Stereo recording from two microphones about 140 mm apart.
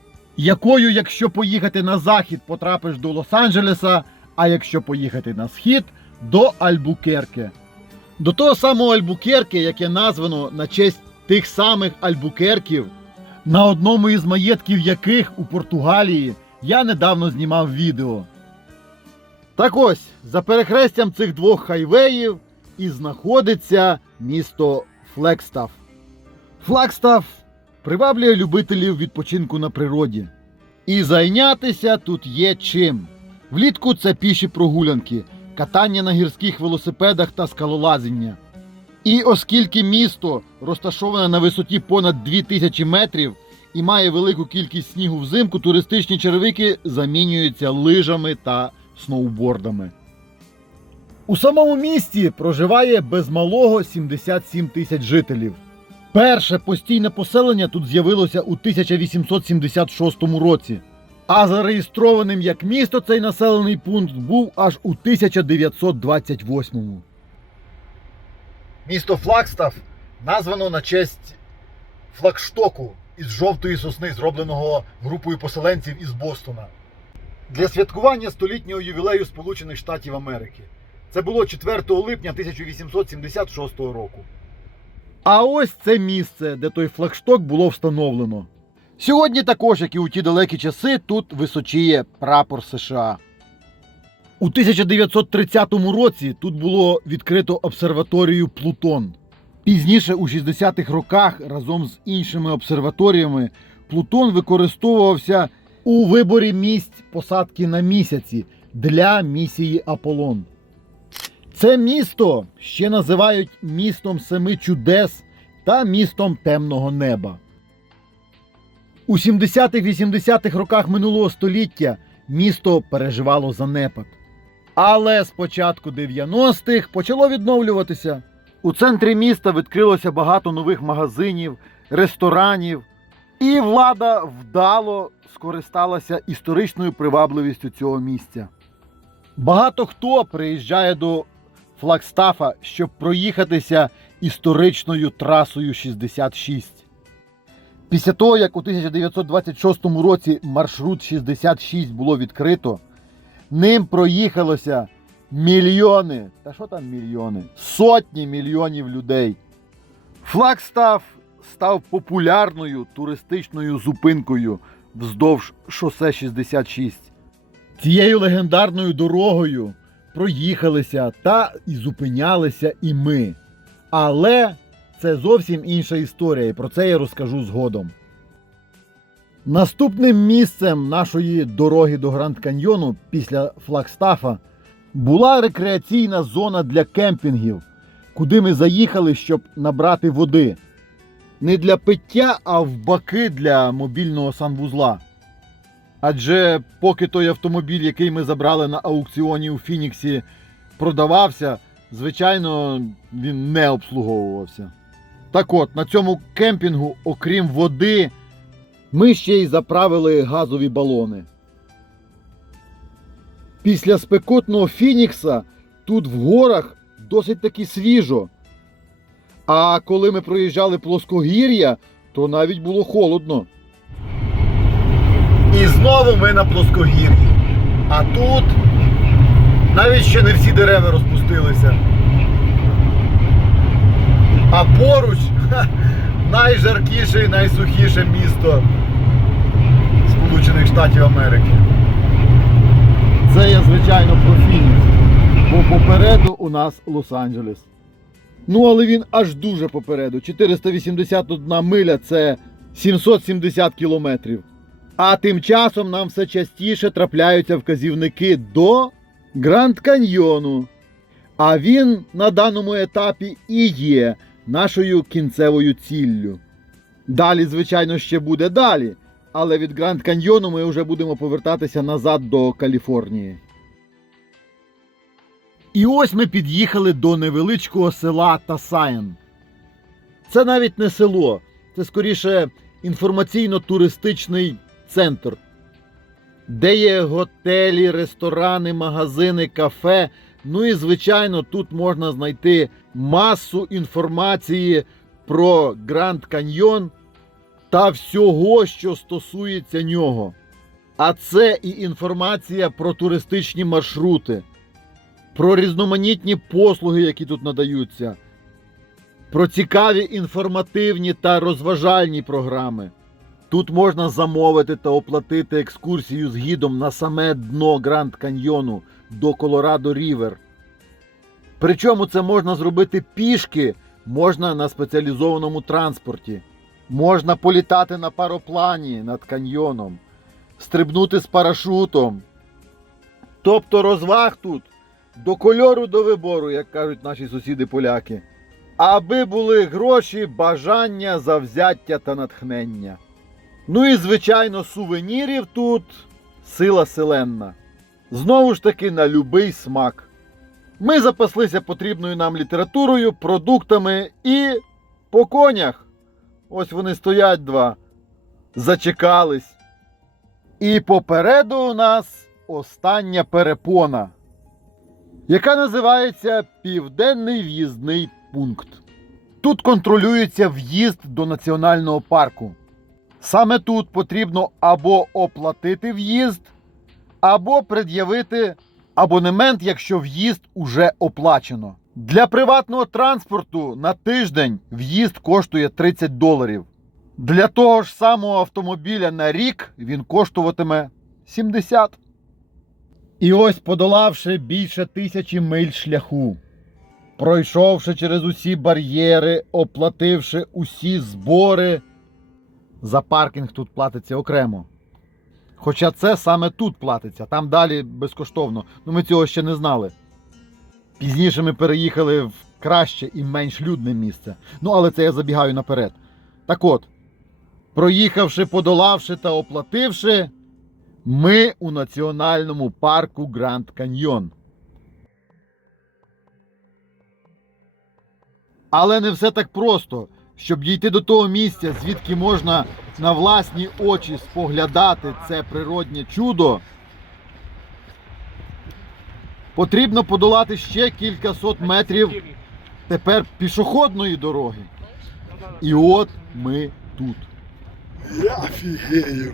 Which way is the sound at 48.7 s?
Centre (ahead or behind).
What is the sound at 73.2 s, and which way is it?
Speech, 10° left (ahead or behind).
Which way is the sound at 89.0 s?
Centre (ahead or behind).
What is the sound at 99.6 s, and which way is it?
Speech, 15° right (ahead or behind).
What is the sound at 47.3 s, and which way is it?
Speech, 30° right (ahead or behind).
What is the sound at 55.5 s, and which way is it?
Music, 5° left (ahead or behind).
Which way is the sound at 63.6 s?
35° right (ahead or behind).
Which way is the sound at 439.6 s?
20° right (ahead or behind).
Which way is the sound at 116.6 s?
10° right (ahead or behind).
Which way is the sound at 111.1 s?
Centre (ahead or behind).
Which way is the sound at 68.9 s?
10° left (ahead or behind).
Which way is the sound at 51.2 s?
20° right (ahead or behind).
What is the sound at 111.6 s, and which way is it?
Speech, 20° right (ahead or behind).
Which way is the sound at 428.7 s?
15° right (ahead or behind).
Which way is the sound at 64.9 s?
20° right (ahead or behind).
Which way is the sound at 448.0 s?
45° left (ahead or behind).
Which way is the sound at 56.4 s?
30° right (ahead or behind).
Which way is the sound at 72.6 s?
10° right (ahead or behind).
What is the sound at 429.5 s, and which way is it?
Speech, 30° right (ahead or behind).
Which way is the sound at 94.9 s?
20° right (ahead or behind).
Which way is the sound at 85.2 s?
15° right (ahead or behind).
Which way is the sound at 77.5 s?
10° left (ahead or behind).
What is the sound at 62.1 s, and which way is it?
Speech, 20° right (ahead or behind).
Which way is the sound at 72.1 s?
15° left (ahead or behind).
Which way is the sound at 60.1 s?
10° right (ahead or behind).